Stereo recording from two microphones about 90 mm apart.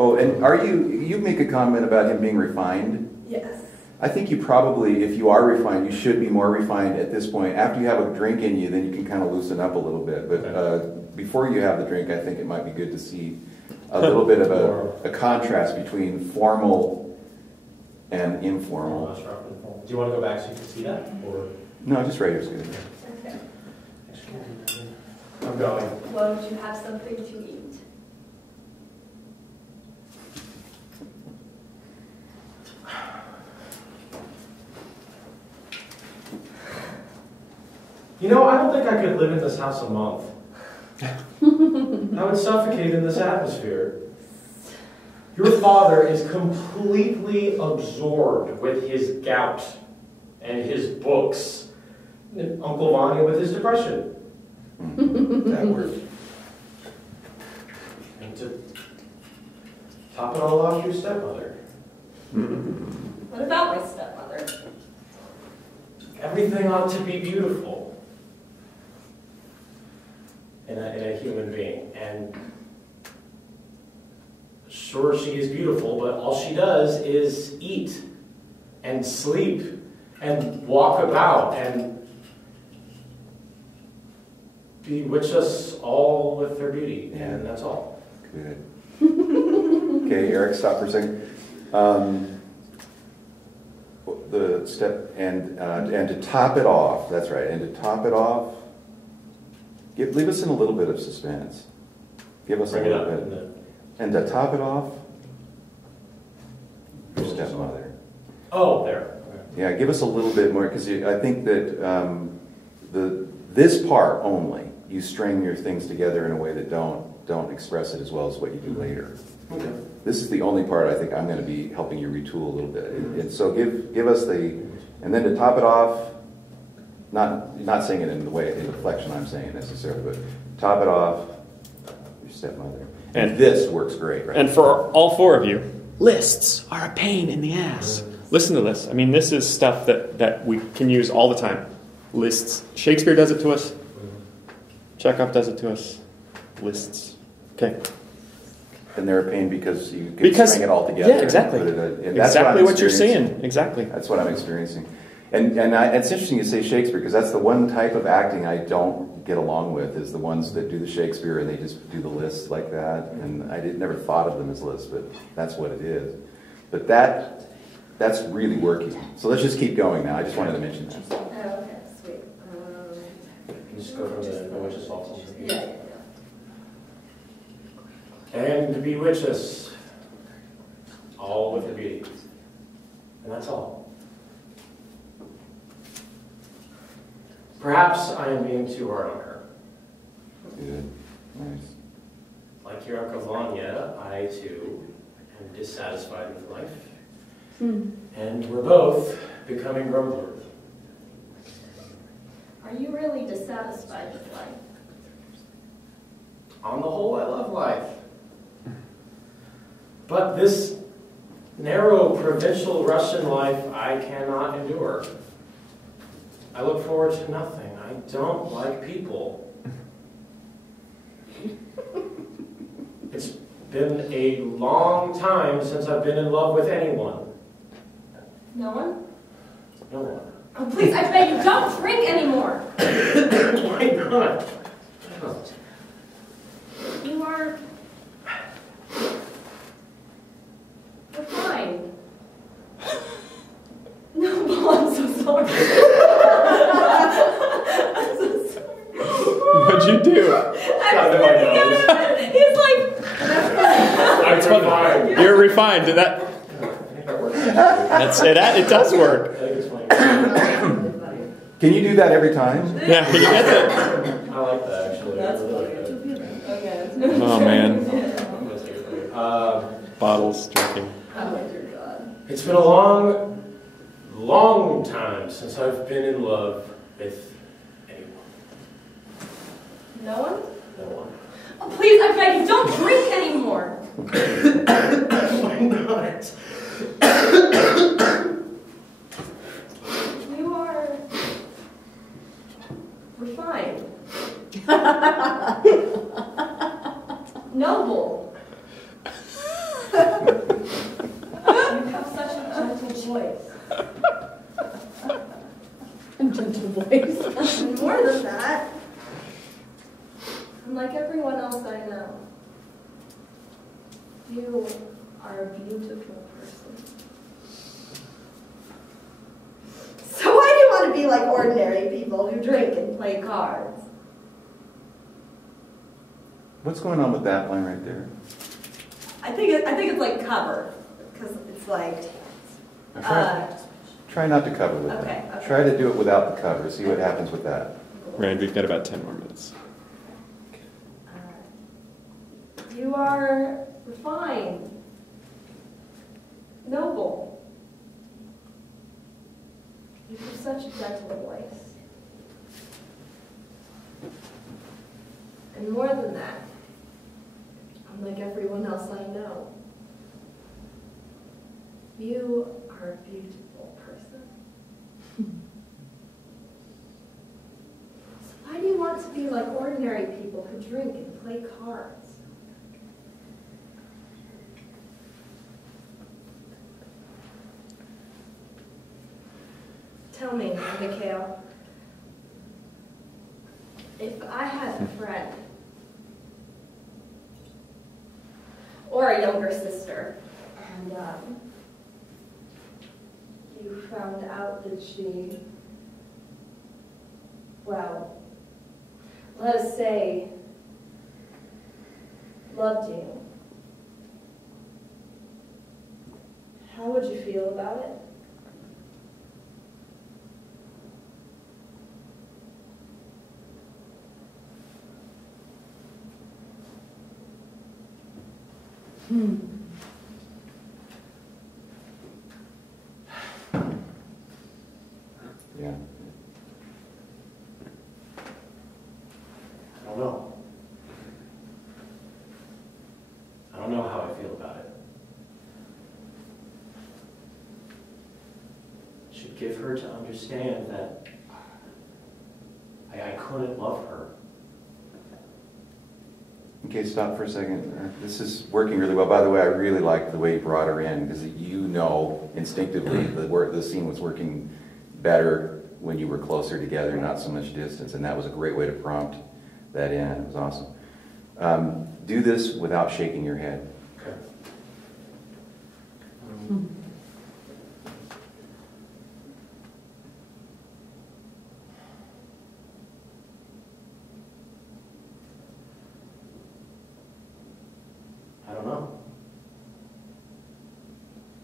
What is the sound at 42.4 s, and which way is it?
A woman's voice, 10° right (ahead or behind).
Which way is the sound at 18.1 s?
10° right (ahead or behind).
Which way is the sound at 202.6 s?
10° right (ahead or behind).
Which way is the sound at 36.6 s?
5° right (ahead or behind).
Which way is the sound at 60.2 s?
10° right (ahead or behind).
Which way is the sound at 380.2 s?
10° right (ahead or behind).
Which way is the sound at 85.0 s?
10° right (ahead or behind).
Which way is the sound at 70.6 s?
5° right (ahead or behind).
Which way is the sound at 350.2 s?
10° right (ahead or behind).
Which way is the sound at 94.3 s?
10° right (ahead or behind).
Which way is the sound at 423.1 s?
5° right (ahead or behind).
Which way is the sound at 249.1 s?
20° right (ahead or behind).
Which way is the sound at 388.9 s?
10° right (ahead or behind).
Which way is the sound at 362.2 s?
10° right (ahead or behind).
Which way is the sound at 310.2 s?
5° right (ahead or behind).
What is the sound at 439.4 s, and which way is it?
A man's voice, 10° right (ahead or behind).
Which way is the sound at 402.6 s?
5° right (ahead or behind).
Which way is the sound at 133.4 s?
5° right (ahead or behind).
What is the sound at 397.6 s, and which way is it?
A woman's voice, 10° right (ahead or behind).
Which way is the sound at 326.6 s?
10° right (ahead or behind).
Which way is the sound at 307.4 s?
20° right (ahead or behind).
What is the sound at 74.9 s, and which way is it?
A man's voice, 10° right (ahead or behind).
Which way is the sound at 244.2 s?
Centre (ahead or behind).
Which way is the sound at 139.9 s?
5° right (ahead or behind).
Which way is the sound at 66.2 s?
5° right (ahead or behind).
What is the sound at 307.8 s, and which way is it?
Speech, 10° right (ahead or behind).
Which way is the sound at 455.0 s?
10° right (ahead or behind).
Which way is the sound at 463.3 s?
10° right (ahead or behind).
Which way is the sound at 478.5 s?
10° right (ahead or behind).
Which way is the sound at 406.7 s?
10° right (ahead or behind).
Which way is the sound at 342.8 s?
10° right (ahead or behind).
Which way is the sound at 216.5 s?
5° right (ahead or behind).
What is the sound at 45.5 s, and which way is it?
A woman's voice, 5° right (ahead or behind).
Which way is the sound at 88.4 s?
10° right (ahead or behind).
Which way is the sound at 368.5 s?
5° right (ahead or behind).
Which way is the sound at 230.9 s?
10° right (ahead or behind).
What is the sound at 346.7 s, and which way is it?
A woman's voice, 10° right (ahead or behind).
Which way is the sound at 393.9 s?
10° right (ahead or behind).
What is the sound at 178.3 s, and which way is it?
A man's voice, 10° right (ahead or behind).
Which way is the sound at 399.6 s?
15° right (ahead or behind).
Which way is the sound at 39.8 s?
10° right (ahead or behind).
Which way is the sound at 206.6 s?
10° right (ahead or behind).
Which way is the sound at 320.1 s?
5° right (ahead or behind).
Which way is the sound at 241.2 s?
10° right (ahead or behind).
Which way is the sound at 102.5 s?
10° right (ahead or behind).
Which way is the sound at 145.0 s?
15° right (ahead or behind).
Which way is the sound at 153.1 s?
10° right (ahead or behind).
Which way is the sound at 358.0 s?
10° right (ahead or behind).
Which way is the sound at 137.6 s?
20° right (ahead or behind).